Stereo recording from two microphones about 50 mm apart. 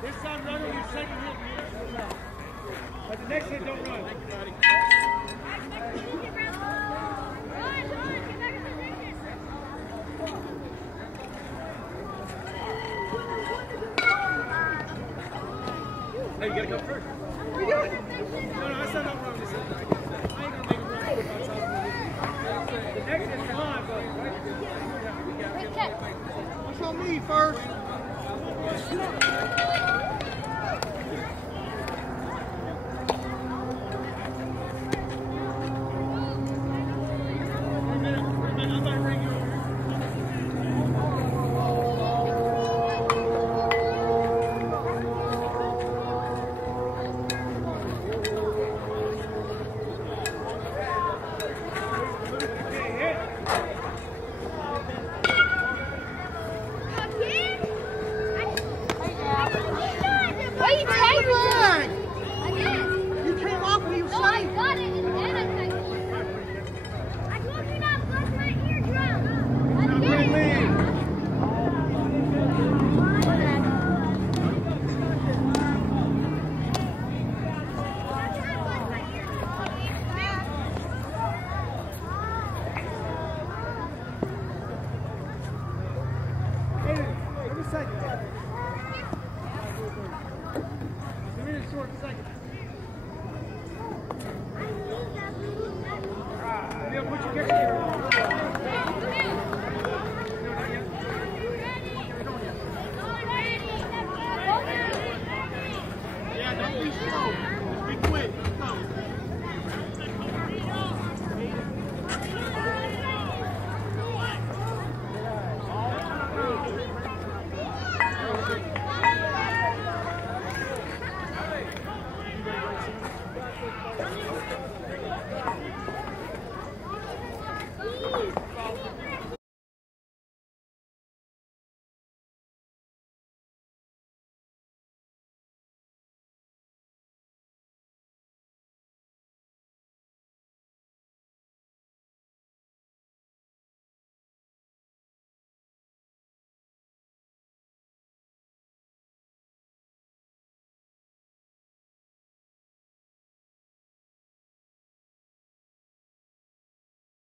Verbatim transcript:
This time run on your second hit. But the next hit don't run. Hey, you gotta go first. No, no, I said don't run. I ain't gonna make it run. The next hit's fine, but what's on me first?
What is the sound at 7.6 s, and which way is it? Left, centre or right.
Vehicle, left.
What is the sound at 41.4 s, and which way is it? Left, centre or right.
Music, left.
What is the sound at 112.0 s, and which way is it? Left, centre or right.
Vehicle, left.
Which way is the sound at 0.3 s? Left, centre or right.
Centre.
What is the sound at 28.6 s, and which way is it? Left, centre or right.
Run, left.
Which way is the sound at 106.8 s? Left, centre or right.
Centre.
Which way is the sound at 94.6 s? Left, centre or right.
Left.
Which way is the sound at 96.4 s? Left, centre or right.
Centre.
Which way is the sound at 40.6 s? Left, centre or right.
Left.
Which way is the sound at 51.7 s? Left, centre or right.
Left.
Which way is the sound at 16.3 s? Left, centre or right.
Centre.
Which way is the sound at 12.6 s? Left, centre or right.
Left.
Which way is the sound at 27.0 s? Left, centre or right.
Right.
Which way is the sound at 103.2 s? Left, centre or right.
Left.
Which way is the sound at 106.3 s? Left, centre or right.
Left.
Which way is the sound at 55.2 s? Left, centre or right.
Left.